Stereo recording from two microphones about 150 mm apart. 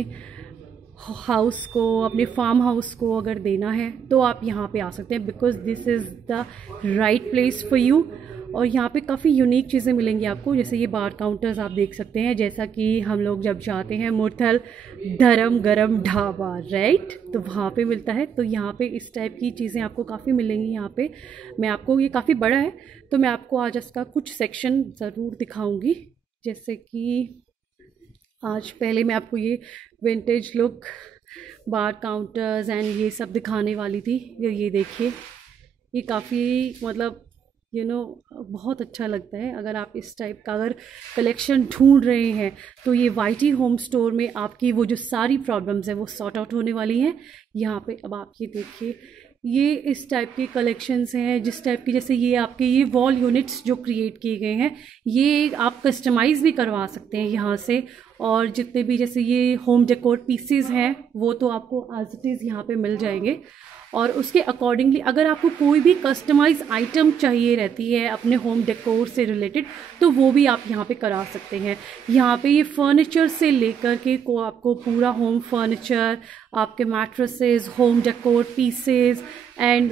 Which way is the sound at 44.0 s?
Centre (ahead or behind).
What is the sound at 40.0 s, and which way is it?
Speech, centre (ahead or behind).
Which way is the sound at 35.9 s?
5° right (ahead or behind).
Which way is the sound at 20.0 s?
5° left (ahead or behind).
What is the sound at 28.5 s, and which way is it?
A woman's voice, 5° left (ahead or behind).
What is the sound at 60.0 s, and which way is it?
Speech, centre (ahead or behind).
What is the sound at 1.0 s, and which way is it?
A woman's voice, centre (ahead or behind).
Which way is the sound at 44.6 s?
10° left (ahead or behind).